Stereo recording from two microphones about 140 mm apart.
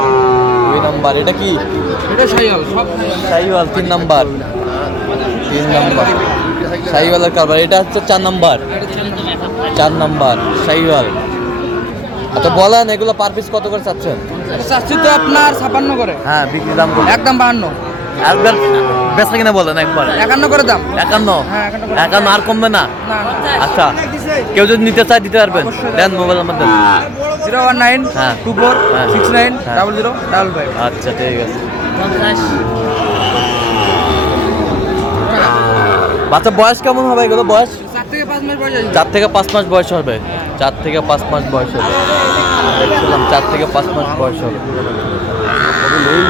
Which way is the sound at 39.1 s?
Centre (ahead or behind).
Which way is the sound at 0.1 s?
35° left (ahead or behind).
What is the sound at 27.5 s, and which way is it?
A man's voice, 15° right (ahead or behind).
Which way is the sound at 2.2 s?
70° right (ahead or behind).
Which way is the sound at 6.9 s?
25° right (ahead or behind).